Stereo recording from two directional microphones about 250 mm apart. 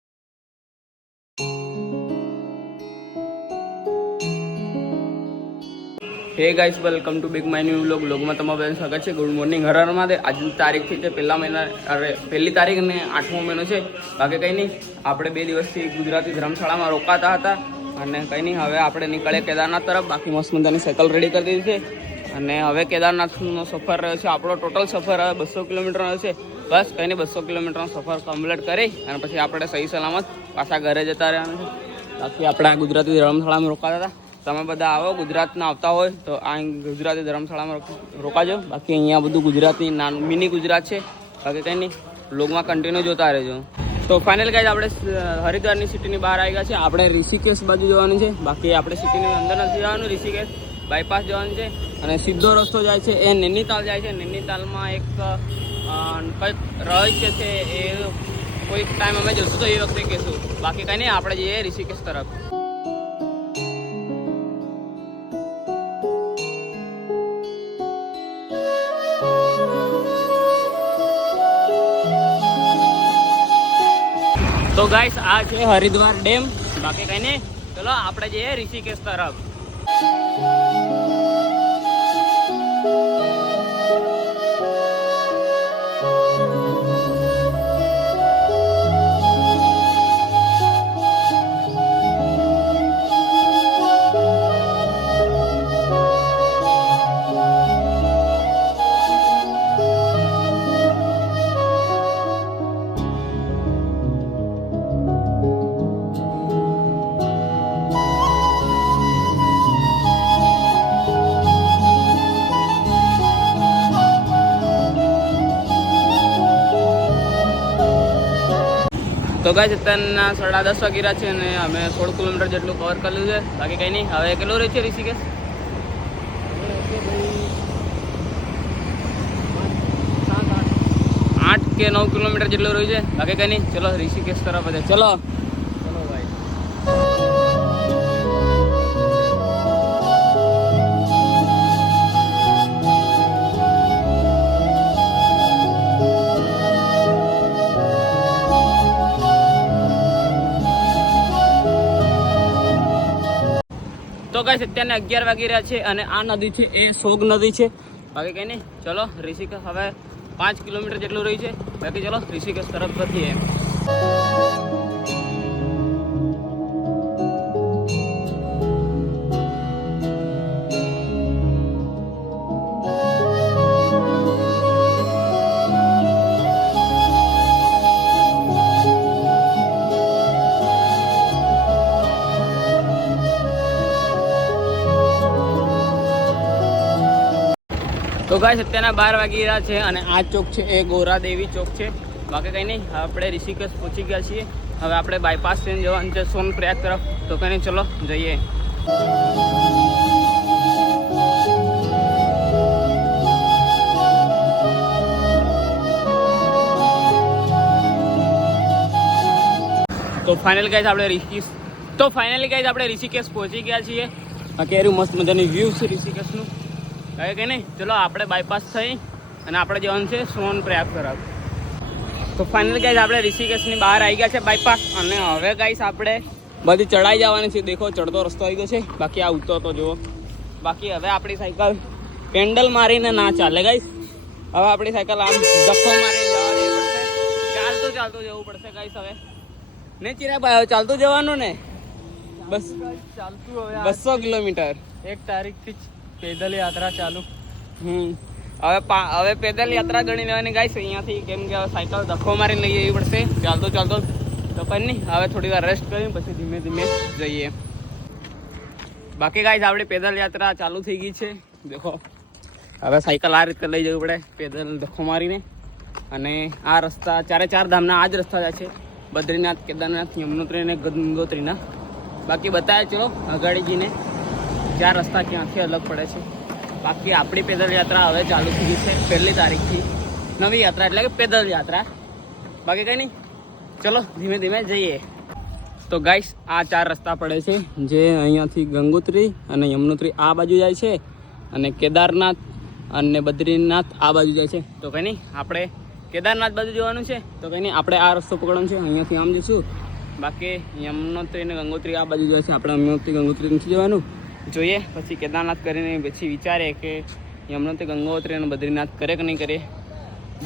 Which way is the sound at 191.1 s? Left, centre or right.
Centre.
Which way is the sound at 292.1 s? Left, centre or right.
Centre.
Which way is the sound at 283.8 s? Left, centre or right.
Centre.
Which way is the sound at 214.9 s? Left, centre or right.
Centre.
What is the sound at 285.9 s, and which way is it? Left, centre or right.
Speech, centre.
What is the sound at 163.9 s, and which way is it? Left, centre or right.
Music, centre.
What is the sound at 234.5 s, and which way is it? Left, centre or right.
Speech, right.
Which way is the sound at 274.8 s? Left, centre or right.
Centre.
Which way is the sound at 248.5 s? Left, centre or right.
Centre.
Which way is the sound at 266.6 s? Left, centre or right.
Centre.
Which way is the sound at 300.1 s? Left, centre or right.
Centre.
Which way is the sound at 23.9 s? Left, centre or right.
Centre.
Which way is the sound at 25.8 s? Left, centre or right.
Centre.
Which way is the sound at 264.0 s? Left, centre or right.
Centre.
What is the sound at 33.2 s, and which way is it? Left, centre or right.
Speech, centre.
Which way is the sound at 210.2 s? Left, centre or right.
Centre.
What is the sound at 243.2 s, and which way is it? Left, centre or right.
Speech, centre.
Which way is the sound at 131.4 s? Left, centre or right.
Centre.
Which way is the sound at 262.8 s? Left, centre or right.
Centre.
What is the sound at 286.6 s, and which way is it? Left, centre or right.
Speech, centre.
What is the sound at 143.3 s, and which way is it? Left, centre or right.
Music, centre.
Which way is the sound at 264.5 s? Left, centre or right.
Centre.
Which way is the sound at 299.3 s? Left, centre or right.
Left.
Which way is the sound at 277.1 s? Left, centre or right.
Centre.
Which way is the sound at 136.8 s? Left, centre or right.
Centre.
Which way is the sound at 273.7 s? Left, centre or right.
Centre.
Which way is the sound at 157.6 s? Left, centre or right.
Centre.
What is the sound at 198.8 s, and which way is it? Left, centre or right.
Music, centre.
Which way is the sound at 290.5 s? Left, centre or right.
Left.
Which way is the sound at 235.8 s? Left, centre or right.
Centre.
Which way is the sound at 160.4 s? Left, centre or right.
Centre.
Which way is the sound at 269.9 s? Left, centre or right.
Centre.